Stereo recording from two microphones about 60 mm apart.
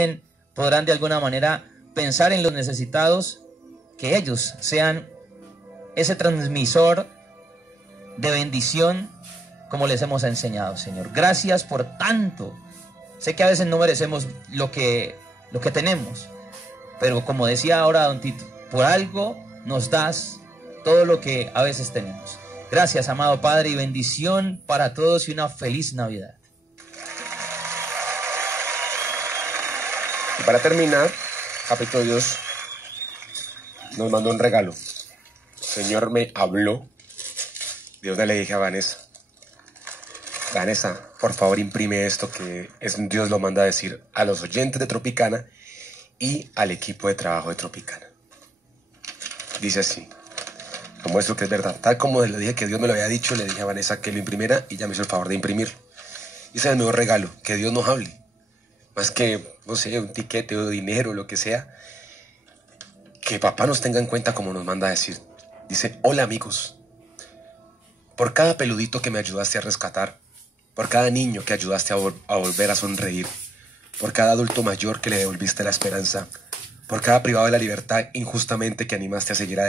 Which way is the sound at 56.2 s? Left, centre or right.
Right.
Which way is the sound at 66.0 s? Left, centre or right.
Right.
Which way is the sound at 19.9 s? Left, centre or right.
Right.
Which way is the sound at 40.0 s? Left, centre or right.
Right.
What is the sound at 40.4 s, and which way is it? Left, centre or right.
Coin, right.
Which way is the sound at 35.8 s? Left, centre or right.
Right.